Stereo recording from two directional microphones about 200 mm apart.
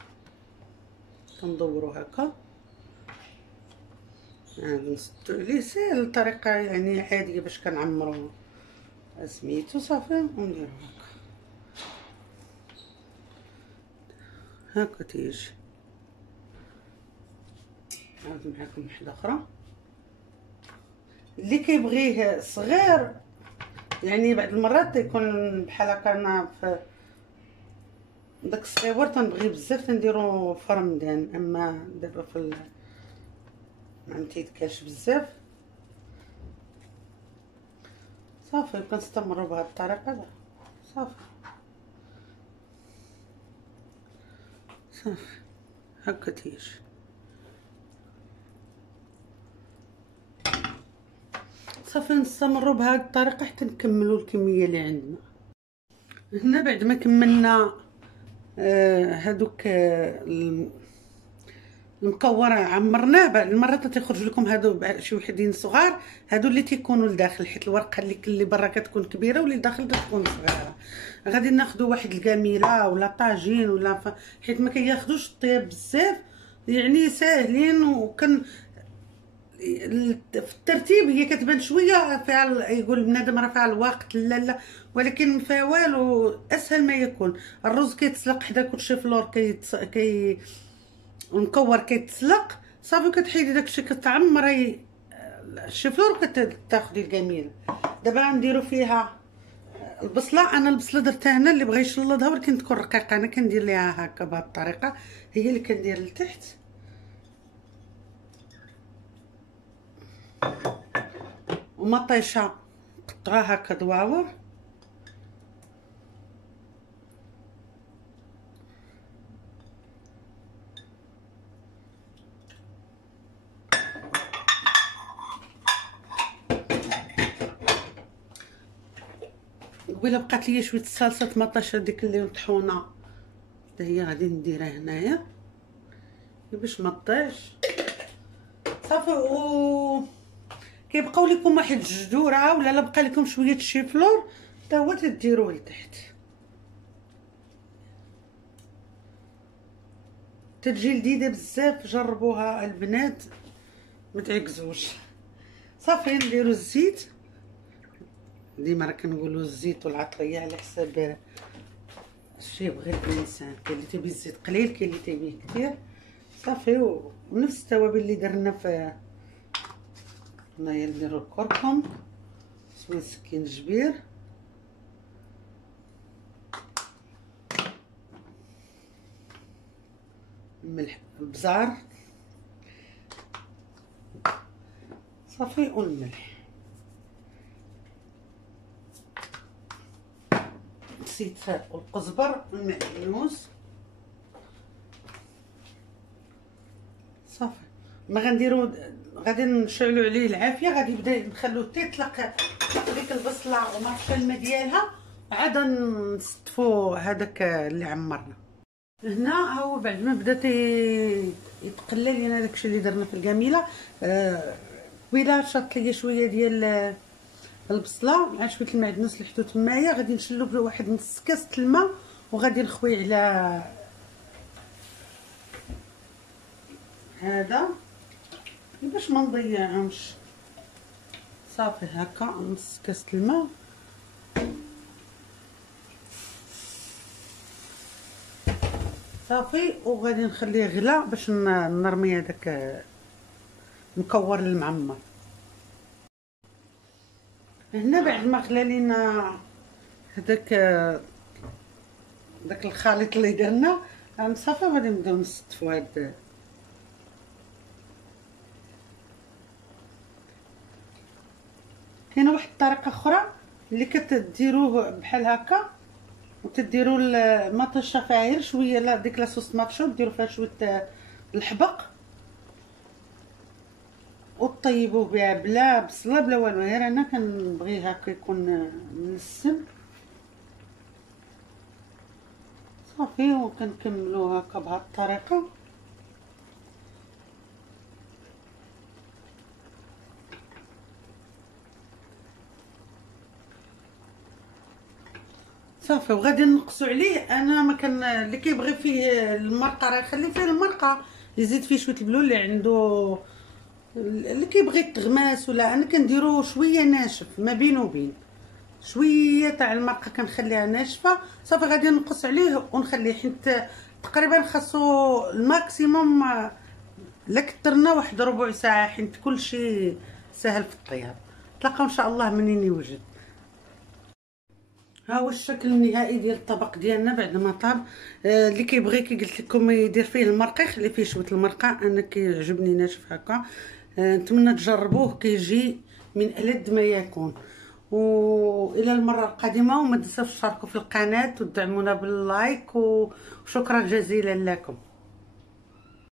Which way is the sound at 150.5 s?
45° right (ahead or behind).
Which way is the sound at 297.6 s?
10° right (ahead or behind).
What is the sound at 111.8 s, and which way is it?
Speech, 40° right (ahead or behind).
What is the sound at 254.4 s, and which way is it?
A woman's voice, 45° right (ahead or behind).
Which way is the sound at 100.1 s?
50° right (ahead or behind).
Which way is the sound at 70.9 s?
50° right (ahead or behind).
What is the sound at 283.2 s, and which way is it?
Speech, 30° right (ahead or behind).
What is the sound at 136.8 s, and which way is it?
Speech, 55° right (ahead or behind).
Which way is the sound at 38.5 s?
45° right (ahead or behind).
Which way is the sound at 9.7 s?
45° right (ahead or behind).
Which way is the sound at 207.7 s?
5° left (ahead or behind).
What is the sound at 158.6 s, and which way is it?
Speech, 55° right (ahead or behind).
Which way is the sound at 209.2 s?
10° left (ahead or behind).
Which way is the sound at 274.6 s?
40° right (ahead or behind).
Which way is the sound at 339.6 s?
5° right (ahead or behind).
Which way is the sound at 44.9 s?
50° right (ahead or behind).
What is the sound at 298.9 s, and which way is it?
A woman's voice, 30° left (ahead or behind).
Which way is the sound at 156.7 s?
55° right (ahead or behind).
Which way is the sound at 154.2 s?
45° right (ahead or behind).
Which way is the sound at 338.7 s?
25° right (ahead or behind).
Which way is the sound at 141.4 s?
45° right (ahead or behind).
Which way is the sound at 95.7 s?
55° right (ahead or behind).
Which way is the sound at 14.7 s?
45° right (ahead or behind).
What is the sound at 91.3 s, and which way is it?
Speech, 45° right (ahead or behind).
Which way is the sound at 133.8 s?
55° right (ahead or behind).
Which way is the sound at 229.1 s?
45° left (ahead or behind).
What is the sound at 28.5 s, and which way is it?
Dishes, 45° right (ahead or behind).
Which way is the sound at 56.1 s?
55° right (ahead or behind).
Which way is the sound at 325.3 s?
20° right (ahead or behind).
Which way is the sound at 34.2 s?
45° right (ahead or behind).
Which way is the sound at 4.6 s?
50° right (ahead or behind).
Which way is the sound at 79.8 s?
40° right (ahead or behind).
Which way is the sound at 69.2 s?
50° right (ahead or behind).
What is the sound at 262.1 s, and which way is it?
Speech, 40° right (ahead or behind).